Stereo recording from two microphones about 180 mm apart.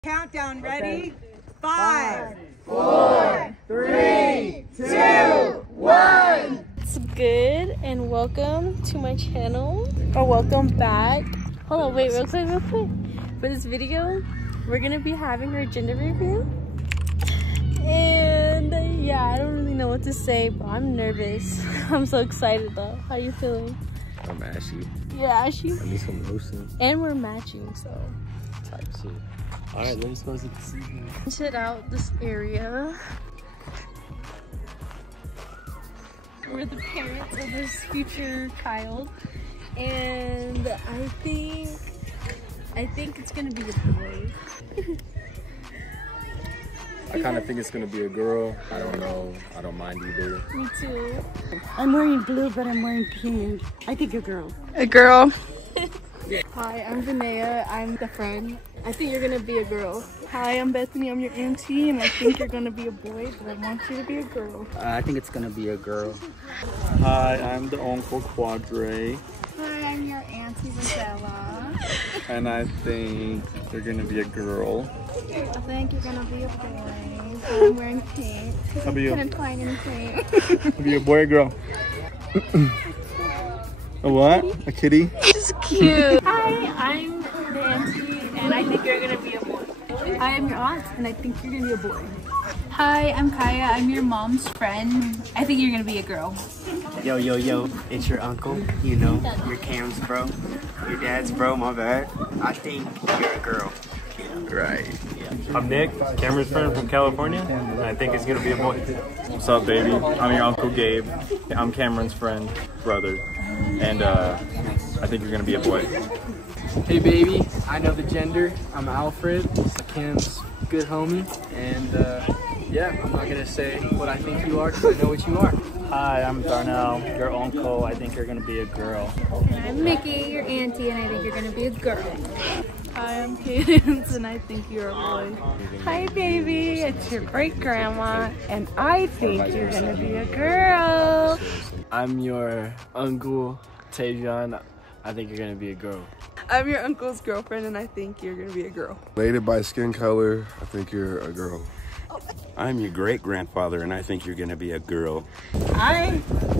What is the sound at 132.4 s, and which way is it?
A woman's voice, 10° right (ahead or behind).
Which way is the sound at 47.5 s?
Centre (ahead or behind).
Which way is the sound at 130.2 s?
10° right (ahead or behind).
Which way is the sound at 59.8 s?
Centre (ahead or behind).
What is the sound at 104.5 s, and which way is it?
A woman's voice, 10° right (ahead or behind).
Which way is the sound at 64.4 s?
10° right (ahead or behind).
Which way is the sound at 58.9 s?
20° right (ahead or behind).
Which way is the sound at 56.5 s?
20° right (ahead or behind).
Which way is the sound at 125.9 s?
5° right (ahead or behind).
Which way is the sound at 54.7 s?
Centre (ahead or behind).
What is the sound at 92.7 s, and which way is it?
A woman's voice, 5° right (ahead or behind).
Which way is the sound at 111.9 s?
Centre (ahead or behind).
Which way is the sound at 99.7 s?
Centre (ahead or behind).